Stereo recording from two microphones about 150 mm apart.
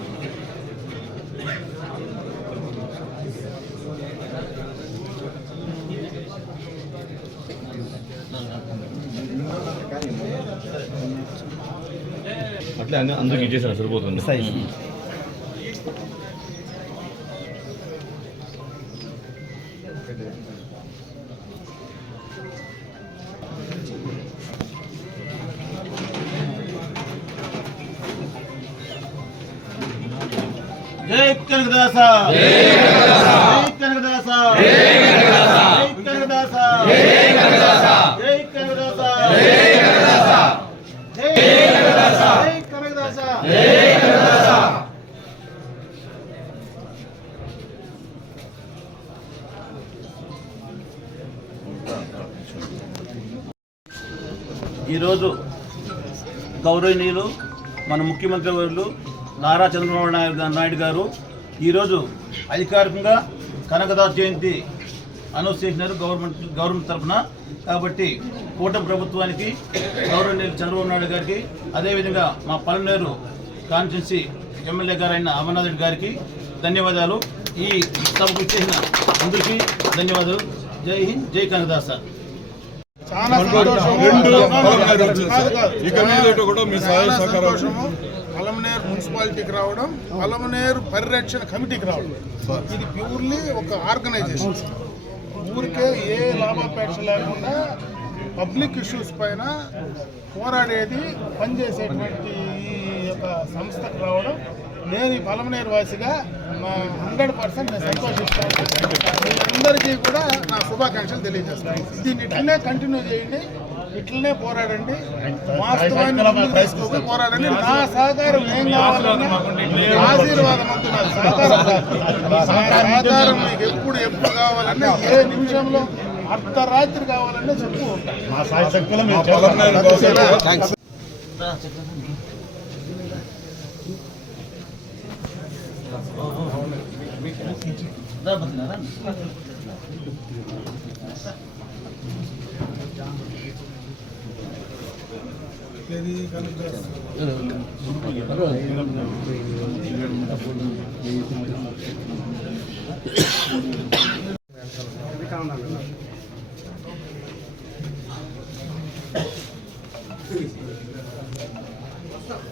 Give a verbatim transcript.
అట్లా అన్ని అందరికి ఇచ్చేసారు సరిపోతుంది సైజ్ జై కనకదాస జై కనకదాస జై కనకదాస జై కనకదాస జై కనకదాస జై కనకదాస జై కనకదాస జై కనకదాస జై కనకదాస ఈరోజు గౌరవనీయులు మన ముఖ్యమంత్రి వర్యులు నారా చంద్రబాబు నాయుడు గారు ఈరోజు అధికారికంగా కనకదాస జయంతి అనౌన్స్ చేసినారు గవర్నమెంట్ గవర్నమెంట్ తరఫున. కాబట్టి కూటమి ప్రభుత్వానికి గౌరవనీయులు చంద్రబాబు నాయుడు గారికి అదేవిధంగా మా పలమనేరు కాన్స్టిట్యున్సీ ఎమ్మెల్యే గారైన అమర్నాథ్ రెడ్డి గారికి ధన్యవాదాలు. ఈ సభకు ఇచ్చేసిన అందరికీ ధన్యవాదాలు. జై హింద్, జై కనకదాస. పలమనేరు మున్సిపాలిటీకి రావడం, పలమనేరు పరిరక్షణ కమిటీకి రావడం, ఇది ప్యూర్లీ ఒక ఆర్గనైజేషన్. ఊరికే ఏ లాభాపేక్ష లేకుండా పబ్లిక్ ఇష్యూస్ పైన పోరాడేది పనిచేసేటువంటి ఈ యొక్క సంస్థకు రావడం నేను ఈ పలమనేరు వాసిగా మా హండ్రెడ్ పర్సెంట్ నేను సంతోషిస్తాను. మీ అందరికీ కూడా నా శుభాకాంక్షలు తెలియజేస్తాను. దీన్ని ఇట్లనే కంటిన్యూ చేయండి, ఇట్లనే పోరాడండి, వాస్తవాన్ని తీసుకొని పోరాడండి. నా సహకారం ఏం కావాలన్నా ఆశీర్వాదం అంటున్నారు. సహకారం మీకు ఎప్పుడు ఎప్పుడు కావాలన్నా ఏ నిమిషంలో అర్ధరాత్రి కావాలన్నా చెప్తూ ఉంటాను.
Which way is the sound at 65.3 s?
25° left (ahead or behind).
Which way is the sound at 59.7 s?
10° left (ahead or behind).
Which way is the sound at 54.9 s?
20° left (ahead or behind).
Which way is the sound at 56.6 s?
15° left (ahead or behind).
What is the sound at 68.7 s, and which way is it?
A man's voice, 25° left (ahead or behind).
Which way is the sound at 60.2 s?
20° left (ahead or behind).